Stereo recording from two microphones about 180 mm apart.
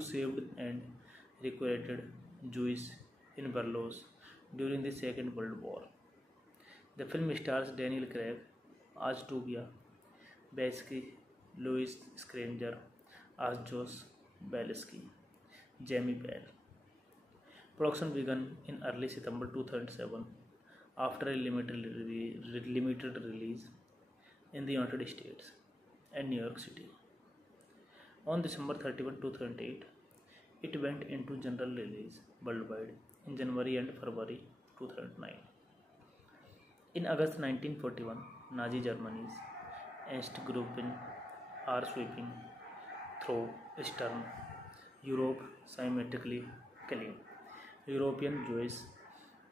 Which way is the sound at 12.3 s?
5° right (ahead or behind).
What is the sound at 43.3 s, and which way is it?
Speech, 5° right (ahead or behind).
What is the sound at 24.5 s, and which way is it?
Speech, centre (ahead or behind).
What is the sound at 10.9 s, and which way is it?
A man's voice, 50° left (ahead or behind).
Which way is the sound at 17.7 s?
5° right (ahead or behind).